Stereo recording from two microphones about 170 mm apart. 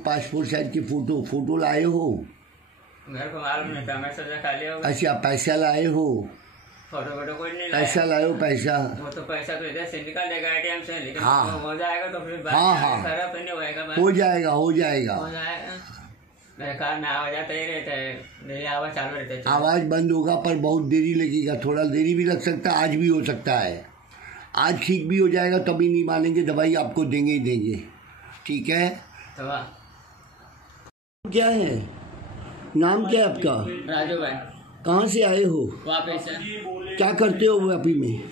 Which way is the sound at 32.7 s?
30° right (ahead or behind).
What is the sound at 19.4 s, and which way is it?
Speech, 60° right (ahead or behind).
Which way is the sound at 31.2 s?
35° right (ahead or behind).